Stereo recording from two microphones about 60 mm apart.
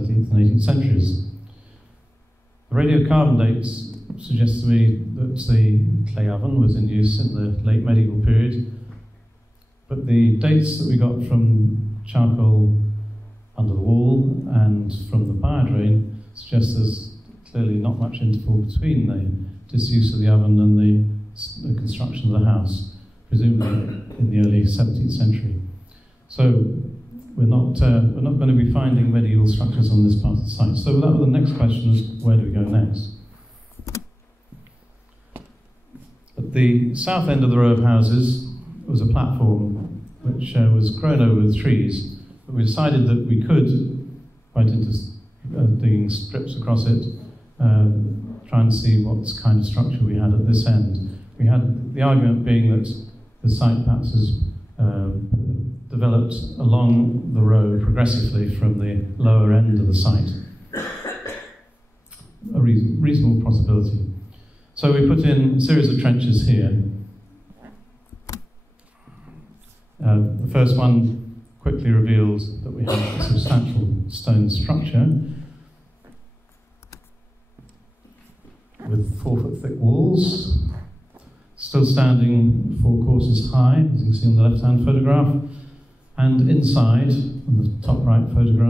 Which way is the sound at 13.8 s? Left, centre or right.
Centre.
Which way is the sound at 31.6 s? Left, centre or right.
Centre.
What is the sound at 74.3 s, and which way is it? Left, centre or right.
A man's voice, centre.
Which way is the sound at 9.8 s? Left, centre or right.
Centre.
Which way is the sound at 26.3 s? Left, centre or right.
Centre.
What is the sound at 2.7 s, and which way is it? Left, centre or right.
A man's voice, centre.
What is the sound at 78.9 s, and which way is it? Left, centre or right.
A man's voice, centre.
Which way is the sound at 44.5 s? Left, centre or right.
Centre.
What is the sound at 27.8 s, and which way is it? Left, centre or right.
A man's voice, centre.